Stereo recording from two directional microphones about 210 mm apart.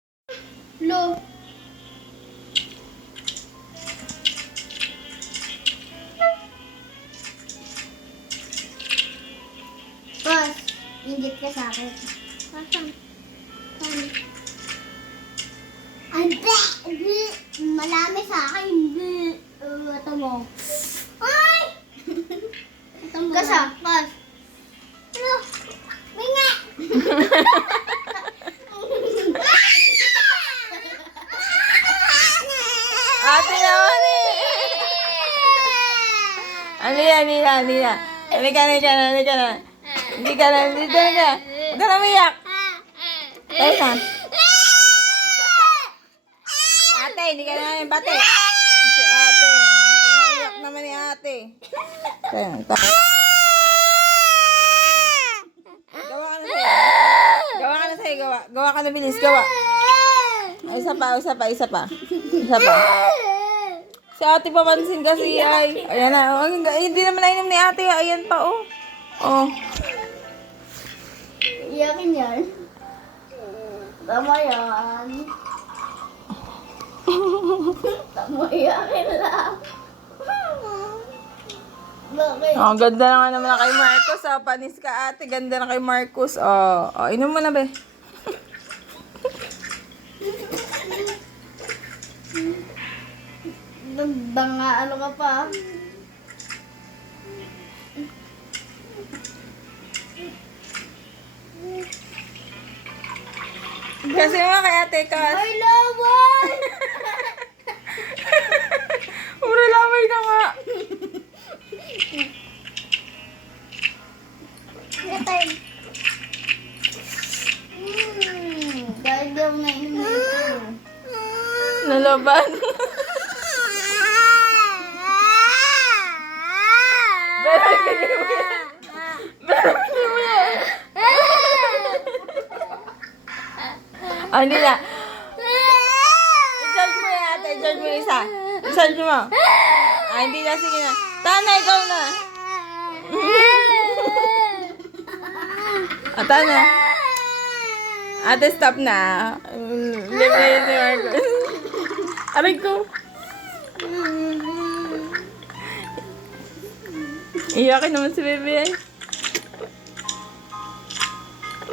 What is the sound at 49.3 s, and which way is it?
Baby cry, 10° right (ahead or behind).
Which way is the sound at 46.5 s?
25° left (ahead or behind).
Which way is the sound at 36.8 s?
Centre (ahead or behind).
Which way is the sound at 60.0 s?
20° left (ahead or behind).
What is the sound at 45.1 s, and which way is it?
Crying, 15° left (ahead or behind).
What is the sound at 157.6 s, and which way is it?
Speech, 5° right (ahead or behind).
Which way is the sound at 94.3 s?
25° left (ahead or behind).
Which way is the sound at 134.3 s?
5° left (ahead or behind).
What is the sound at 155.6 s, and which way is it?
Music, 10° right (ahead or behind).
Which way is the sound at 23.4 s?
15° left (ahead or behind).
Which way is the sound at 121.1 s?
20° left (ahead or behind).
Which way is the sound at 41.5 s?
20° left (ahead or behind).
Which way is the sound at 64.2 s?
25° left (ahead or behind).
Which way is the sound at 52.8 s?
30° right (ahead or behind).